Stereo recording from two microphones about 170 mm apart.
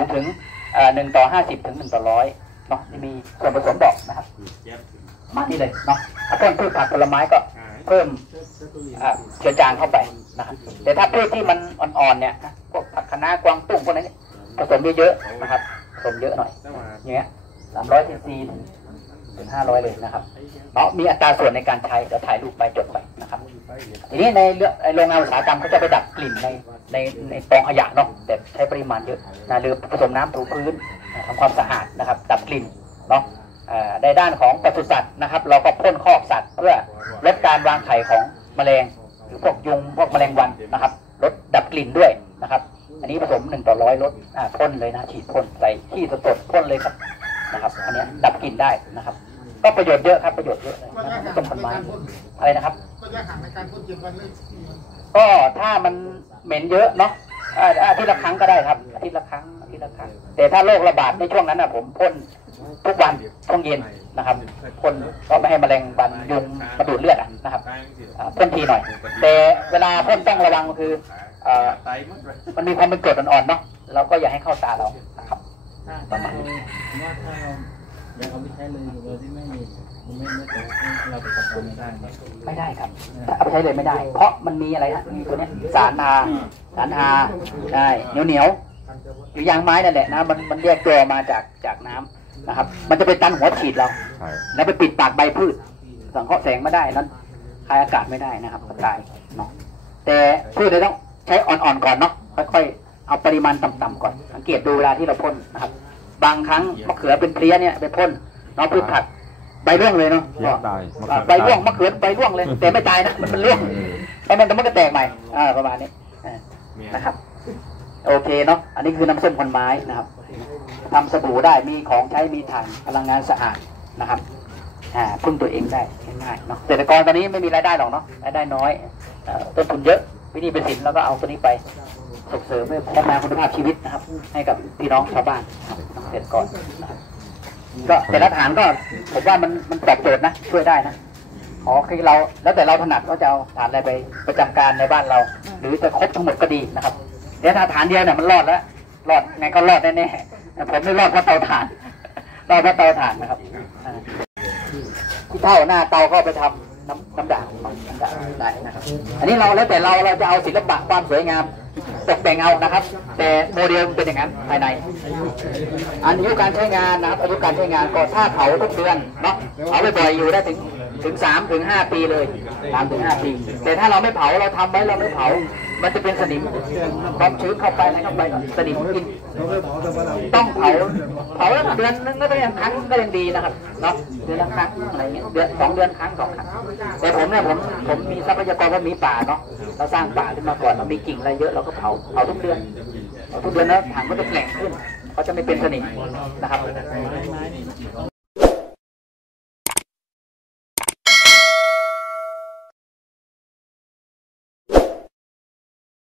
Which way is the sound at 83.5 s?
20° left (ahead or behind).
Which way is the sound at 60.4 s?
10° left (ahead or behind).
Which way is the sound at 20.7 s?
10° left (ahead or behind).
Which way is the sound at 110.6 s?
15° right (ahead or behind).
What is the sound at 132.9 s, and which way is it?
Speech, 10° left (ahead or behind).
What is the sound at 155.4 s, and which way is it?
Speech, 20° right (ahead or behind).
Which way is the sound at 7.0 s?
10° left (ahead or behind).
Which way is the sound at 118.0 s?
15° left (ahead or behind).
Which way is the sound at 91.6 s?
15° left (ahead or behind).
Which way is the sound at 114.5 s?
15° left (ahead or behind).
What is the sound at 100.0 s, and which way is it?
Speech, 15° left (ahead or behind).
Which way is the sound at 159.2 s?
20° right (ahead or behind).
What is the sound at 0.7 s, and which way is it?
Speech, 5° left (ahead or behind).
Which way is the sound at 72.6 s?
10° left (ahead or behind).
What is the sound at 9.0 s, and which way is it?
Speech, 5° left (ahead or behind).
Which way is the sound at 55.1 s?
5° left (ahead or behind).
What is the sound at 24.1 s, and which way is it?
Speech, 10° left (ahead or behind).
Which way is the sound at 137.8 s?
10° left (ahead or behind).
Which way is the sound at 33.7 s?
5° left (ahead or behind).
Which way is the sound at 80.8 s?
10° left (ahead or behind).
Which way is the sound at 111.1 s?
10° left (ahead or behind).